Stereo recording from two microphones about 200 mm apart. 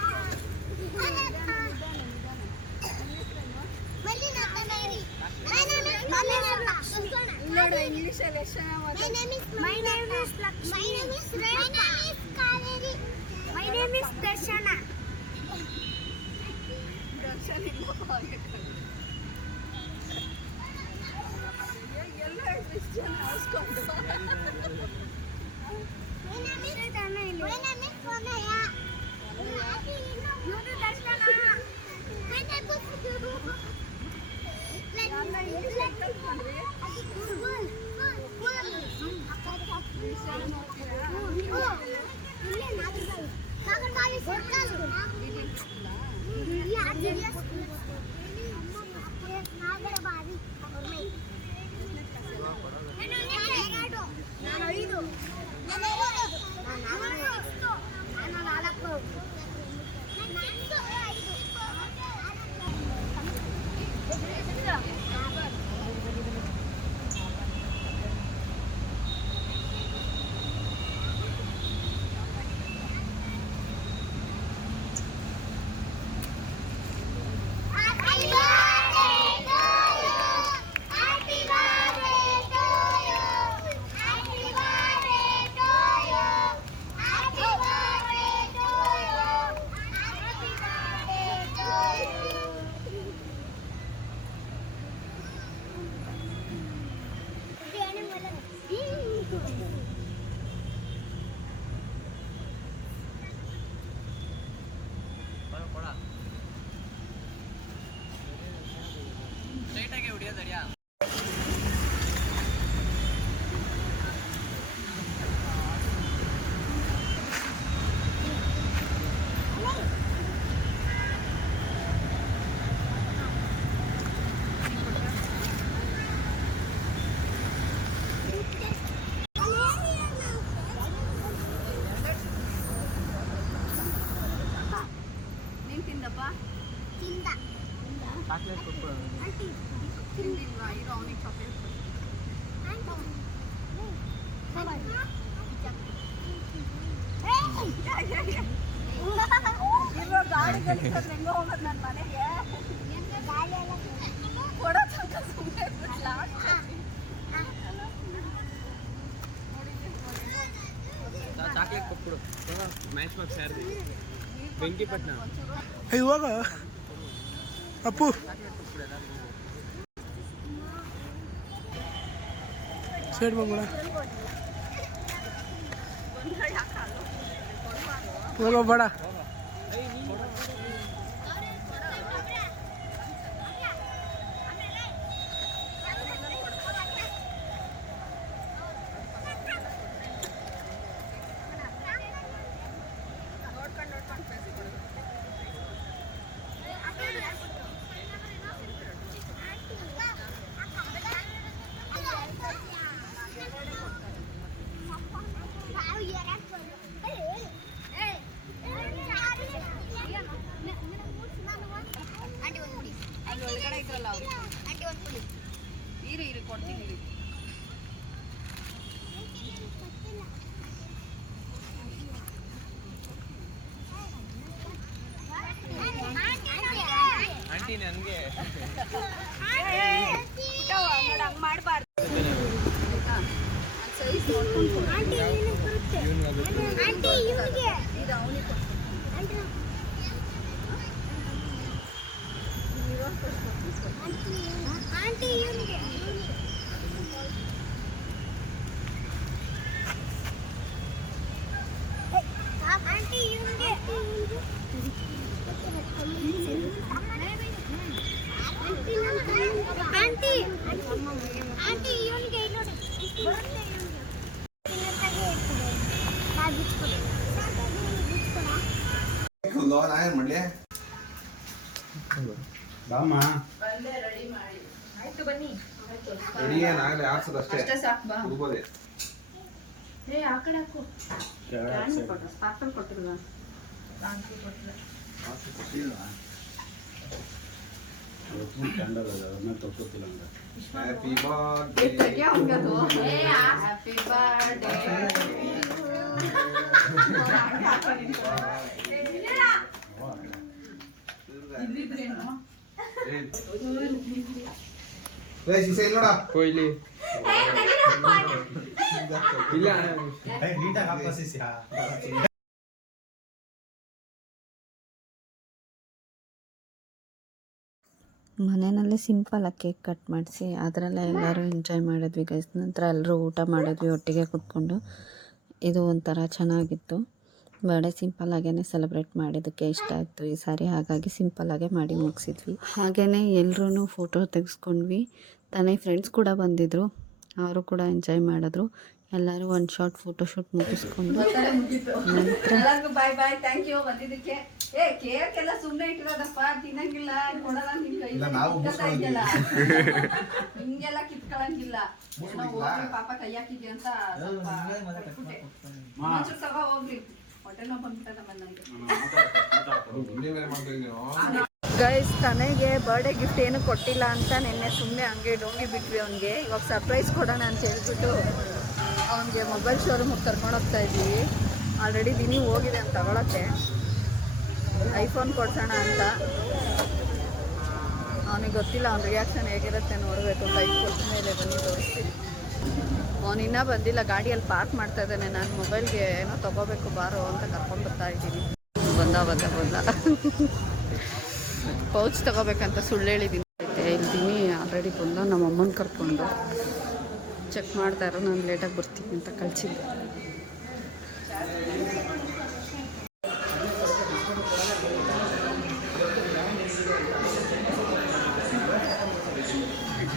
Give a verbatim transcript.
English My name is My name is Lakshmi. My name is Rekha. My name is Kaveri. My name is Darshana. Darshana yellow Christian house called. My name is My name is Sonaya. You do Darshana. My name is ಇವಾಗ Appu side ಬಂದ್ಬಿಡ ಹೋಗೋ ಬೇಡ ಇರು ಇರು ಕೊಡ್ತೀನಿ ಇರು aunty ನನಗೆ ಹಂಗೆ ಮಾಡಬಾರ್ದು ಸೈಜ್ ನೋಡ್ಕೊಂಡು ಆಂಟಿ ಏನು ಬರುತ್ತೆ ಆಂಟಿ ಇವನಿಗೆ ಇದು ಅವನಿಗೆ ಕೊಡ್ತೀನಿ ಆಂಟಿ ಆಂಟಿ ಆಂಟಿ ಇವನಿಗೆ ಆಂಟಿ ಇವನಿಗೆ ಆಂಟಿ ಆಂಟಿ ಇವನಿಗೆ ನೋಡಿ ನಾಯನ್ ಮಾಡ್ಲಿ ಬಾಮ್ಮ ಅಲ್ಲೇ ರೆಡಿ ಮಾಡಿ ಆಯ್ತು ಬನ್ನಿ ರೆಡಿ ಏನಾಗಲಿ ಆರ್ಸೋದು ಅಷ್ಟೇ ಅಷ್ಟೇ ಸಾಕು ಬಾ ಹುಡುಗೋದೆ ಏ ಆ ಕಡೆ ಹಾಕು ಕ್ಯಾನ್ ಕೊಟ್ಟು ಸ್ಪಾರ್ಕಲ್ ಕೊಟ್ಟಿಲ್ಲ ಕಾಂತಿ ಕೊಟ್ಟಿಲ್ಲ ಕಾಂತಿ ಕೊಟ್ಟಿಲ್ಲ ಅವತ್ತು ಕ್ಯಾಂಡಲ್ ಅದ ಅದನ್ನ ತಗೊತ್ತಿಲ್ಲ ಅಂತ ಹ್ಯಾಪಿ ಬರ್ತ್ಡೇ ತೆಗೆ ಹೋಗೋದು ಏ ಹ್ಯಾಪಿ ಬರ್ತ್ಡೇ ಇಲ್ಲಿದ್ರೇನೋ ಏ ಸಿಸೆ ನೋಡ ಕೊಯ್ಲಿ ಇಲ್ಲ ಏ ನೀಟಾಗಿ ಹಾಪ ಸಿಸಿ ಮನೆಯಲ್ಲೇ ಸಿಂಪಲ್ ಆಗಿ ಕೇಕ್ ಕಟ್ ಮಾಡಿಸಿ ಅದರಲ್ಲೇ ಎಲ್ಲರೂ ಎಂಜಾಯ್ ಮಾಡಿದ್ವಿ ಗೈಸ್. ನಂತರ ಎಲ್ಲರೂ ಊಟ ಮಾಡಿದ್ವಿ ಒಟ್ಟಿಗೆ ಕೂತ್ಕೊಂಡು. ಇದು ಒಂಥರ ಚೆನ್ನಾಗಿತ್ತು. ಬರ್ಡೇ ಸಿಂಪಲ್ಲಾಗೇ ಸೆಲೆಬ್ರೇಟ್ ಮಾಡಿದ್ದಕ್ಕೆ ಇಷ್ಟ ಆಯಿತು ಈ ಸಾರಿ, ಹಾಗಾಗಿ ಸಿಂಪಲ್ಲಾಗೆ ಮಾಡಿ ಮುಗಿಸಿದ್ವಿ. ಹಾಗೆಯೇ ಎಲ್ಲರೂ ಫೋಟೋ ತೆಗೆಸ್ಕೊಂಡ್ವಿ. ತಾನೇ ಫ್ರೆಂಡ್ಸ್ ಕೂಡ ಬಂದಿದ್ದರು, ಅವರು ಕೂಡ ಎಂಜಾಯ್ ಮಾಡಿದ್ರು. ಎಲ್ಲರೂ ಒಂದು ಶಾರ್ಟ್ ಫೋಟೋ ಶೂಟ್ ಮುಗಿಸ್ಕೊಂಡು ನಂತರ ಬಾಯ್ ಬಾಯ್ ಥ್ಯಾಂಕ್ ಯು ಬಂದಿದ್ದಕ್ಕೆ. ಏ ಕೇಕ್ ಎಲ್ಲ ಸುಮ್ಮನೆ ಇಟ್ಟಿರೋದಪ್ಪ, ತಿನ್ನಂಗಿಲ್ಲ, ಕೊಡಲ್ಲ, ನಿನ್ ಕೈ ಕಿತ್ಕೊಳಂಗಿಲ್ಲ, ಹಿಂಗೆಲ್ಲ ಕಿತ್ಕೊಳಂಗಿಲ್ಲ. ಹೋಗ್ರಿ ಪಾಪ ಕೈ ಹಾಕಿದ್ವಿ ಅಂತ ಸ್ವಲ್ಪ ತಗೋ ಹೋಗ್ರಿ, ಹೊಟ್ಟೆ ನೋವು ಬಂದ್ಬಿಟ್ಟ ನಮ್ಮನ್ನ. ಗೈಸ್, ತನಗೆ ಬರ್ಡೇ ಗಿಫ್ಟ್ ಏನು ಕೊಟ್ಟಿಲ್ಲ ಅಂತ ನಿನ್ನೆ ಸುಮ್ಮನೆ ಹಂಗೆ ಡೋಂಗಿ ಬಿಟ್ವಿ ಅವನಿಗೆ. ಇವಾಗ ಸರ್ಪ್ರೈಸ್ ಕೊಡೋಣ ಅಂತ ಹೇಳ್ಬಿಟ್ಟು ಅವನಿಗೆ ಮೊಬೈಲ್ ಶೋರೂಮಿಗೆ ಕರ್ಕೊಂಡು ಹೋಗ್ತಾ ಇದ್ದೀವಿ. ಆಲ್ರೆಡಿ ದಿನಿ ಹೋಗಿದೆ ಅಂತ ತಗೊಳಕ್ಕೆ, ಐಫೋನ್ ಕೊಡ್ಸೋಣ ಅಂತ. ಅವನಿಗೆ ಗೊತ್ತಿಲ್ಲ ಅವ್ನ ರಿಯಾಕ್ಷನ್ ಹೇಗಿರುತ್ತೆ ನೋಡಬೇಕು. ಕೈ ಕೊಟ್ಟ ಮೇಲೆ ಬನ್ನಿ ತೋರಿಸ್ತೀನಿ. ಅವನು ಇನ್ನೂ ಬಂದಿಲ್ಲ, ಗಾಡಿಯಲ್ಲಿ ಪಾರ್ಕ್ ಮಾಡ್ತಾ ಇದ್ದಾನೆ. ನಾನು ಮೊಬೈಲ್ಗೆ ಏನೋ ತೊಗೋಬೇಕು ಬಾರೋ ಅಂತ ಕರ್ಕೊಂಡು ಬರ್ತಾ ಇದ್ದೀನಿ. ಬಂದ ಬಂದ ಬಂದ ಪೌಚ್ ತೊಗೋಬೇಕಂತ ಸುಳ್ಳು ಹೇಳಿದ್ದೀನಿ. ಇಲ್ದಿನಿ ಆಲ್ರೆಡಿ ಬಂದು ನಮ್ಮ ಅಮ್ಮನ ಕರ್ಕೊಂಡು ಚೆಕ್ ಮಾಡ್ತಾರೋ ನಾನು ಲೇಟಾಗಿ ಬರ್ತೀನಿ ಅಂತ ಕಳಿಸಿದ್ದೆ.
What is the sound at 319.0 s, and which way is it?
Speech, 20° right (ahead or behind).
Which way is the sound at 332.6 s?
45° right (ahead or behind).